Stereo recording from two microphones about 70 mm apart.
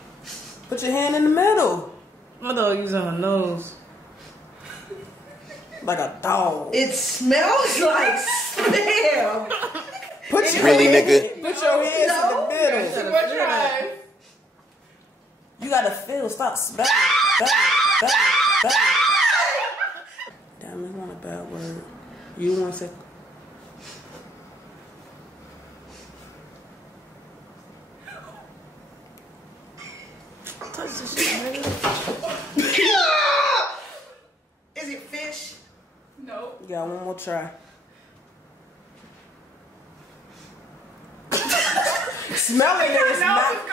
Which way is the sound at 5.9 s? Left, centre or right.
Left.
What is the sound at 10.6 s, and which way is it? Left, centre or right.
Speech, centre.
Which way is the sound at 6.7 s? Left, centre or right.
Centre.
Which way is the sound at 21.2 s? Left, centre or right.
Centre.